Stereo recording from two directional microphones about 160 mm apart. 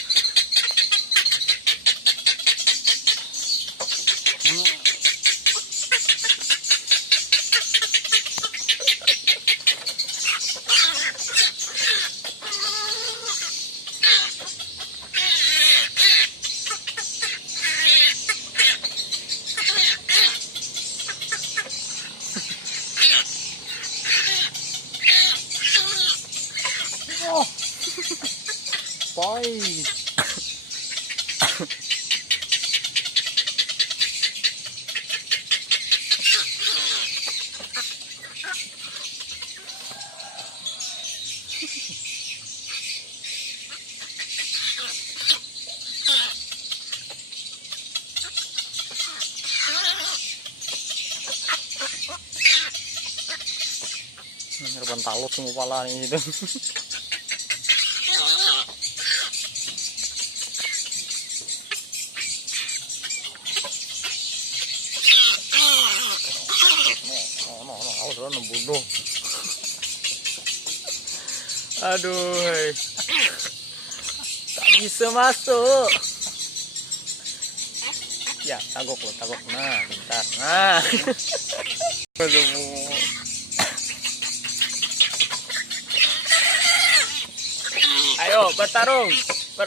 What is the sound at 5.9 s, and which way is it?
Fowl, 15° left (ahead or behind).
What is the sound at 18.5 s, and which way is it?
Bird, 10° left (ahead or behind).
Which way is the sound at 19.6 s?
10° left (ahead or behind).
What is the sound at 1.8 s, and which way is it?
Chicken, 20° left (ahead or behind).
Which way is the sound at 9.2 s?
15° left (ahead or behind).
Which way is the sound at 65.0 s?
30° right (ahead or behind).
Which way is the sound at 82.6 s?
10° left (ahead or behind).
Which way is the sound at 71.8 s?
5° left (ahead or behind).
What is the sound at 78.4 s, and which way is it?
Speech, 5° left (ahead or behind).